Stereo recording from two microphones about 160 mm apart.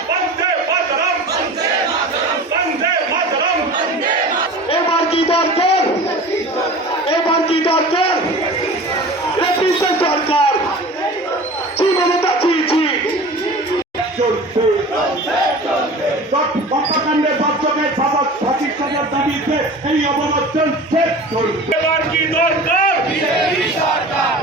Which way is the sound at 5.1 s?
35° left (ahead or behind).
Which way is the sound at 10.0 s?
35° left (ahead or behind).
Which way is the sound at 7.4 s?
35° left (ahead or behind).